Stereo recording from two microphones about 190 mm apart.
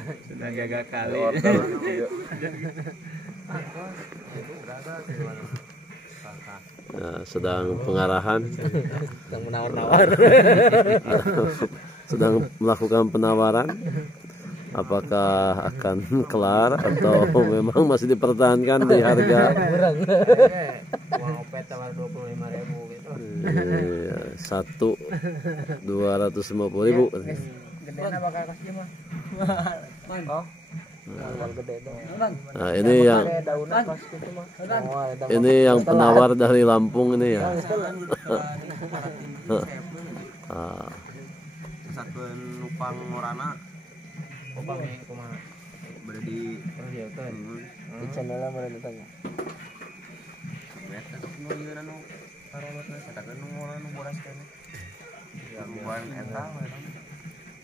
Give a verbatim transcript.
Sudah gagal kali. Nah, sedang pengarahan, sedang menawar-nawar, sedang melakukan penawaran. Apakah akan kelar atau memang masih dipertahankan di harga? Satu dua ratus lima puluh ribu. Nah, ini yang ini yang penawar dari Lampung ini ya. Ah. Sakeun nupang ngorana. Opangnya kumaha? Berada di perjauhan. Di channel berada tanya. Eta sok nu ieu anu karolotna satakeun nu ngorana nu boras kana. Ya buan eta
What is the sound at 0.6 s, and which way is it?
Speech, 60° right (ahead or behind).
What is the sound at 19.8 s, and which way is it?
A man's voice, 15° left (ahead or behind).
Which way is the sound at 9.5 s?
35° left (ahead or behind).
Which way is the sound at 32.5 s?
10° left (ahead or behind).